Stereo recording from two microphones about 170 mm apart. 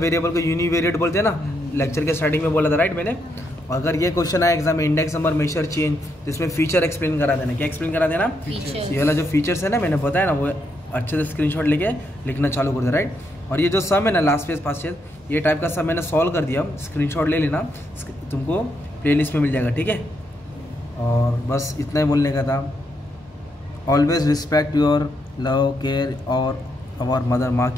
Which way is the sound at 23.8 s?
20° left (ahead or behind).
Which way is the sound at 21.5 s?
20° left (ahead or behind).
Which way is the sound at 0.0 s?
15° left (ahead or behind).